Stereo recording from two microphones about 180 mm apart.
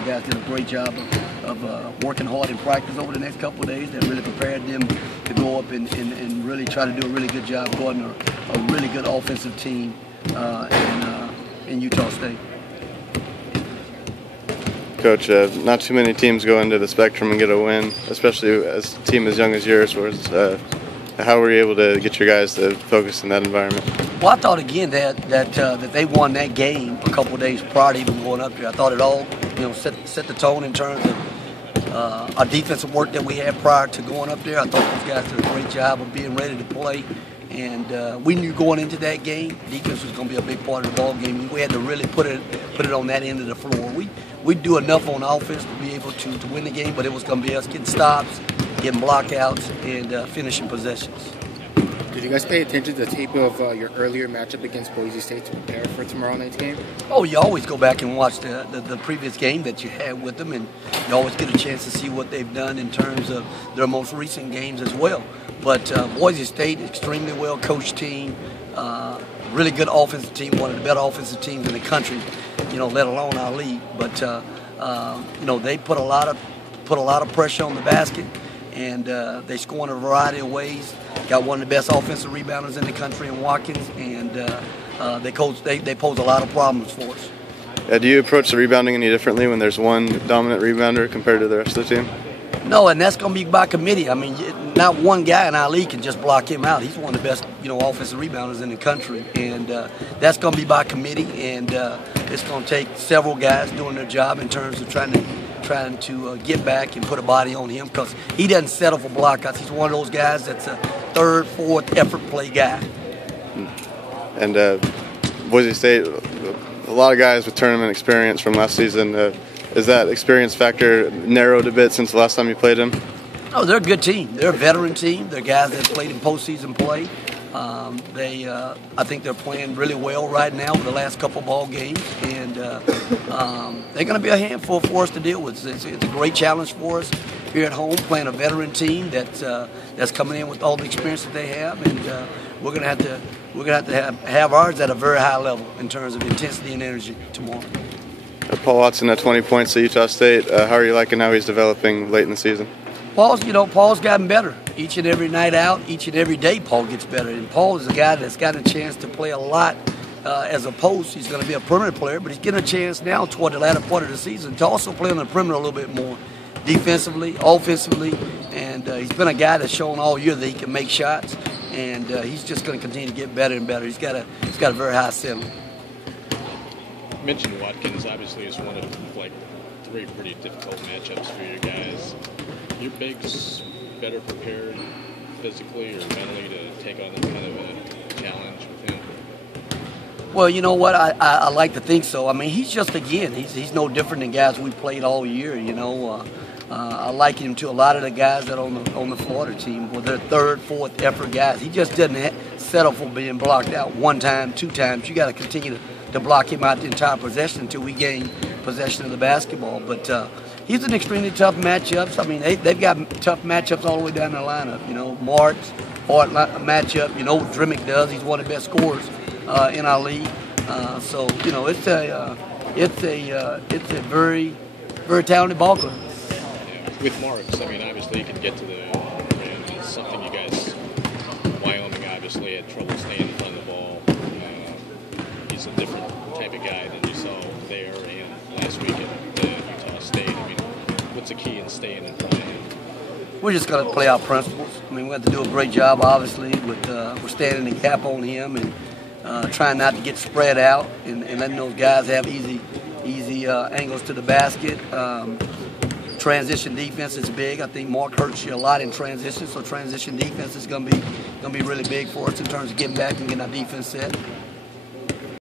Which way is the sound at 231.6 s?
55° left (ahead or behind).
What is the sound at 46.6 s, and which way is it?
Speech, centre (ahead or behind).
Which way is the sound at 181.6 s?
55° left (ahead or behind).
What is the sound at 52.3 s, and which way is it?
Speech, 55° right (ahead or behind).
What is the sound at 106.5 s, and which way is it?
A man's voice, centre (ahead or behind).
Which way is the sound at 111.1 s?
Centre (ahead or behind).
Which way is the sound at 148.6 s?
5° right (ahead or behind).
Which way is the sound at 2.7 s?
5° left (ahead or behind).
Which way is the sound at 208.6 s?
5° left (ahead or behind).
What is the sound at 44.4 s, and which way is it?
Speech, centre (ahead or behind).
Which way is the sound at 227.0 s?
50° left (ahead or behind).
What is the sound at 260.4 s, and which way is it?
Speech, 5° left (ahead or behind).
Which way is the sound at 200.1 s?
5° left (ahead or behind).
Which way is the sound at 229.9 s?
50° left (ahead or behind).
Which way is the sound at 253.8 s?
Centre (ahead or behind).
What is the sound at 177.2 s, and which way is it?
Speech, 55° left (ahead or behind).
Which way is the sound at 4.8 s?
65° left (ahead or behind).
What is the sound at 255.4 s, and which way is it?
Basketball bounce, 40° left (ahead or behind).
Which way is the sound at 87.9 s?
5° right (ahead or behind).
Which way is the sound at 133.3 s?
Centre (ahead or behind).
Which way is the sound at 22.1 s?
5° right (ahead or behind).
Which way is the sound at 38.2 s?
5° left (ahead or behind).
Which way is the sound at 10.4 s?
5° left (ahead or behind).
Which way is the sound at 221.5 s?
5° left (ahead or behind).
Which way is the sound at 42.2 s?
Centre (ahead or behind).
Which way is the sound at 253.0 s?
5° left (ahead or behind).